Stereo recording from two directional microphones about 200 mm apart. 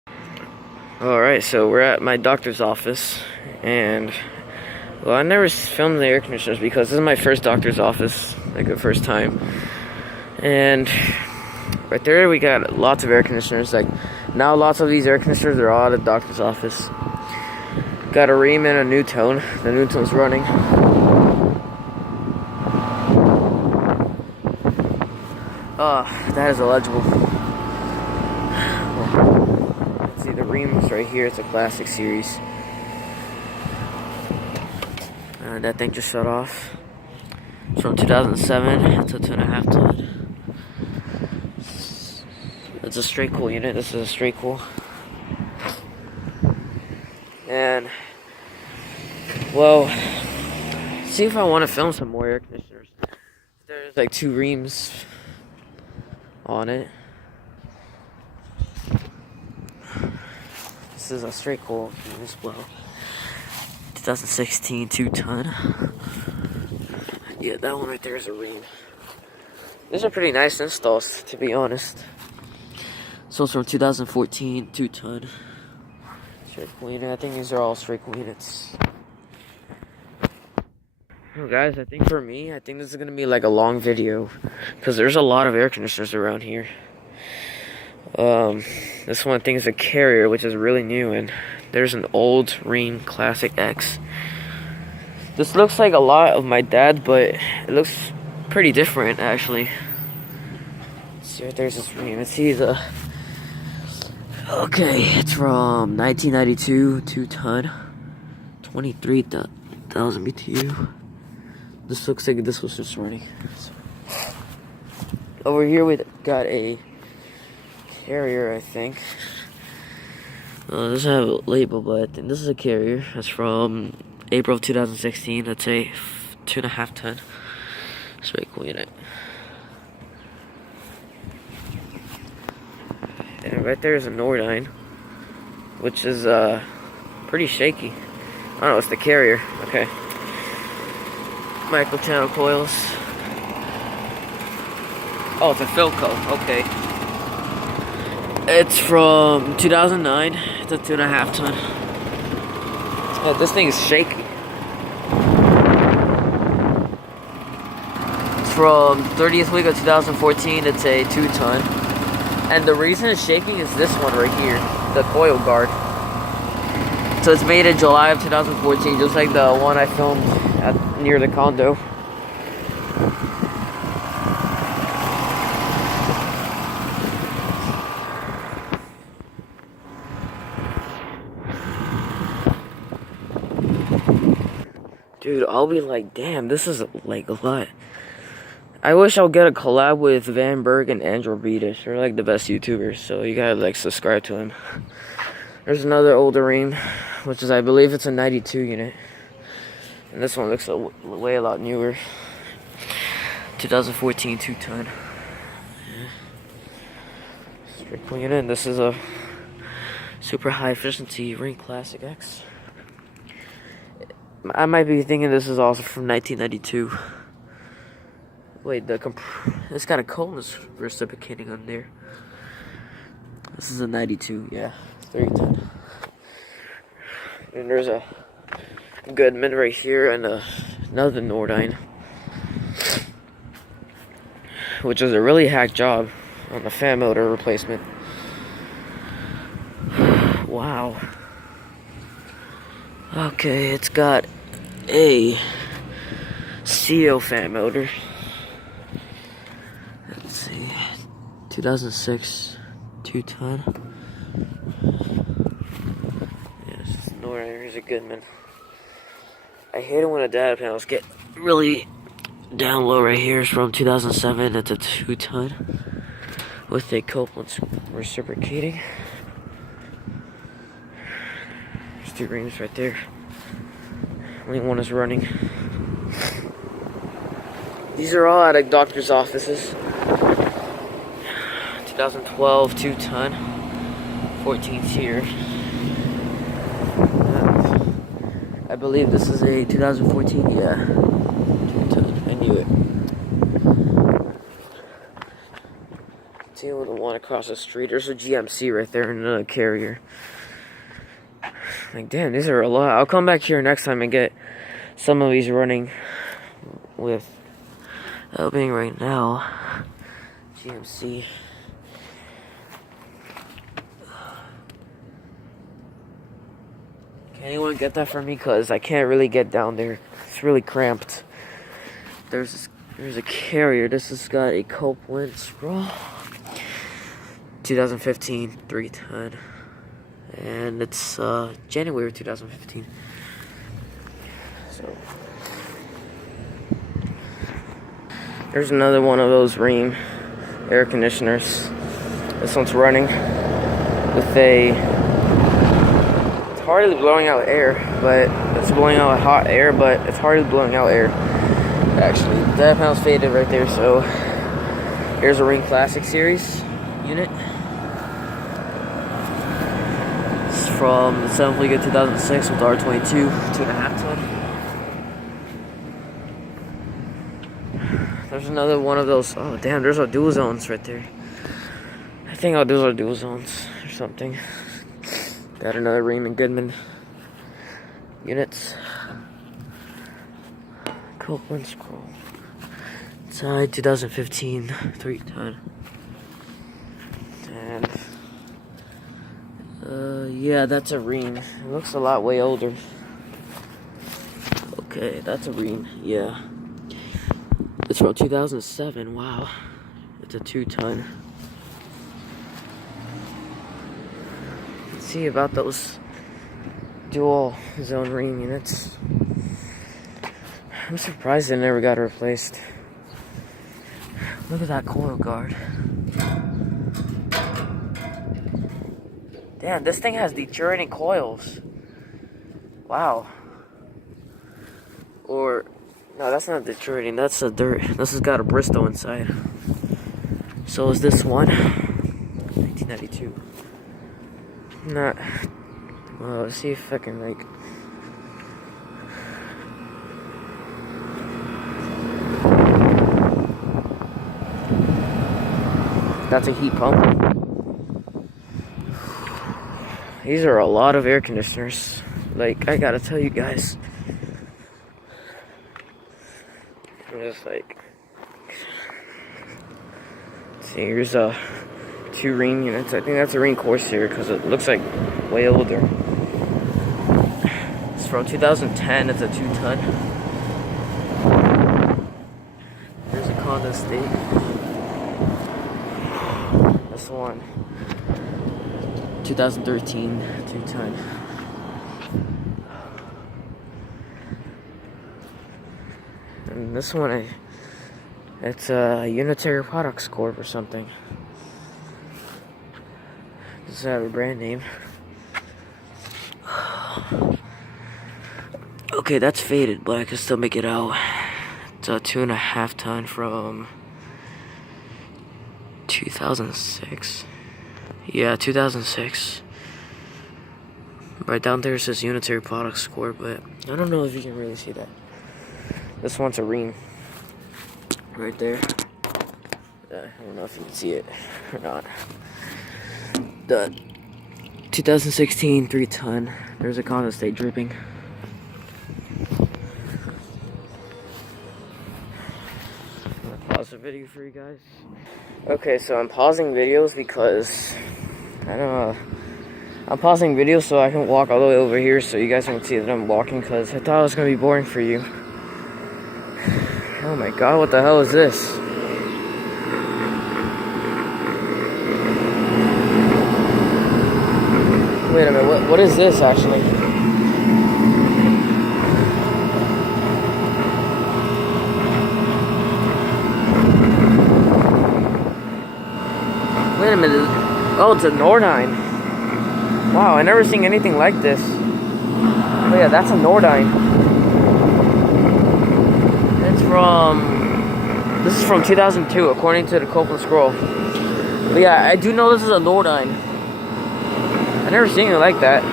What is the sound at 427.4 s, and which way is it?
Speech, 25° right (ahead or behind).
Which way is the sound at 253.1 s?
30° left (ahead or behind).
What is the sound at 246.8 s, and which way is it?
Speech, 10° left (ahead or behind).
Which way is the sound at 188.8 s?
5° left (ahead or behind).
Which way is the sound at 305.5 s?
5° right (ahead or behind).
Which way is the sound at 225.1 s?
35° left (ahead or behind).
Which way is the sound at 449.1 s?
10° left (ahead or behind).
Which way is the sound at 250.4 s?
15° left (ahead or behind).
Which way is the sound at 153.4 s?
25° left (ahead or behind).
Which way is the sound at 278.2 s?
15° left (ahead or behind).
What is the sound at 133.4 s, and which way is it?
Speech, 10° left (ahead or behind).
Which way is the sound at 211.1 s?
Centre (ahead or behind).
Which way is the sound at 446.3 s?
15° left (ahead or behind).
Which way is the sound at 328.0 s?
Centre (ahead or behind).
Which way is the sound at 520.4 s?
15° left (ahead or behind).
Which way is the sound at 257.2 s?
Centre (ahead or behind).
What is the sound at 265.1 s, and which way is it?
Speech, centre (ahead or behind).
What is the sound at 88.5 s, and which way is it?
Speech, 15° left (ahead or behind).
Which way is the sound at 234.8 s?
10° left (ahead or behind).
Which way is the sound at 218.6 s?
5° left (ahead or behind).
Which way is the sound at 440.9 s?
10° right (ahead or behind).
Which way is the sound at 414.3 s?
5° left (ahead or behind).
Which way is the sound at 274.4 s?
5° left (ahead or behind).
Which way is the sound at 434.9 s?
10° left (ahead or behind).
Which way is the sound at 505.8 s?
Centre (ahead or behind).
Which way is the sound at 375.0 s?
15° left (ahead or behind).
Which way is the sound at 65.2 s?
15° left (ahead or behind).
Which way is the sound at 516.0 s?
Centre (ahead or behind).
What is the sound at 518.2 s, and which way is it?
Speech, 15° left (ahead or behind).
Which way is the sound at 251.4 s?
20° left (ahead or behind).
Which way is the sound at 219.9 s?
15° left (ahead or behind).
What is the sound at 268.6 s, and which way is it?
Speech, 10° left (ahead or behind).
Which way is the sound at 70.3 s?
15° left (ahead or behind).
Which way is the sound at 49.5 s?
5° left (ahead or behind).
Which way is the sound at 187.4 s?
Centre (ahead or behind).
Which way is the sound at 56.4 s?
20° left (ahead or behind).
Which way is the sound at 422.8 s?
10° left (ahead or behind).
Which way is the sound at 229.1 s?
10° left (ahead or behind).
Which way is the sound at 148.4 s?
5° left (ahead or behind).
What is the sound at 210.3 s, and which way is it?
Speech, 10° left (ahead or behind).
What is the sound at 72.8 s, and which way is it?
Speech, 20° left (ahead or behind).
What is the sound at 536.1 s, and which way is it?
Speech, 20° left (ahead or behind).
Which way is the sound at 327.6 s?
Centre (ahead or behind).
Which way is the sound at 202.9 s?
Centre (ahead or behind).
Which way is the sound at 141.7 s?
15° left (ahead or behind).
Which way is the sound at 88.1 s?
Centre (ahead or behind).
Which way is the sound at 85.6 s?
15° left (ahead or behind).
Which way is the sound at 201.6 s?
15° left (ahead or behind).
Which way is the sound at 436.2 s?
15° left (ahead or behind).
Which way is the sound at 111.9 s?
20° left (ahead or behind).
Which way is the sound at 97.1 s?
15° left (ahead or behind).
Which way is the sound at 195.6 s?
15° left (ahead or behind).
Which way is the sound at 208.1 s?
Centre (ahead or behind).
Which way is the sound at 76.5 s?
20° left (ahead or behind).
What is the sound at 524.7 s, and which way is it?
Speech, centre (ahead or behind).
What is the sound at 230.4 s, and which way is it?
Speech, 35° left (ahead or behind).